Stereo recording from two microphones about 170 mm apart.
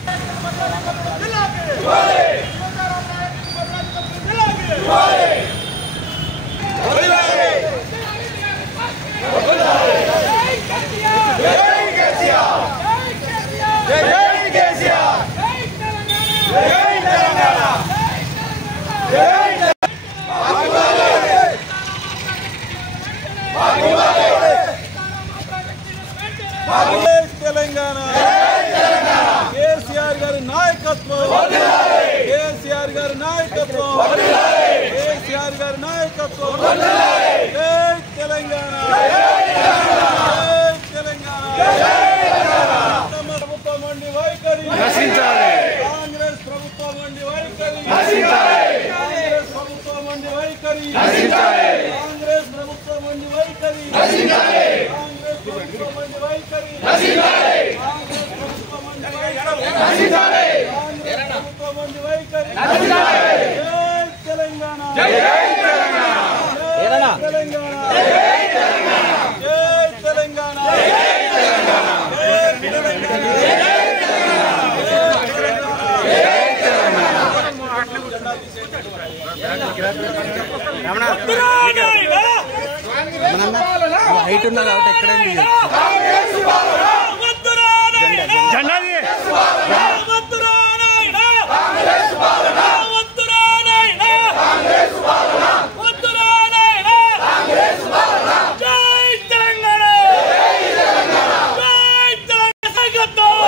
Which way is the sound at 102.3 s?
30° left (ahead or behind).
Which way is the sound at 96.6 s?
30° left (ahead or behind).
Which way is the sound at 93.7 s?
35° left (ahead or behind).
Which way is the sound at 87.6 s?
40° left (ahead or behind).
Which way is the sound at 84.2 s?
65° right (ahead or behind).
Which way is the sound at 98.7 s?
30° left (ahead or behind).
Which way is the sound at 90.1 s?
40° left (ahead or behind).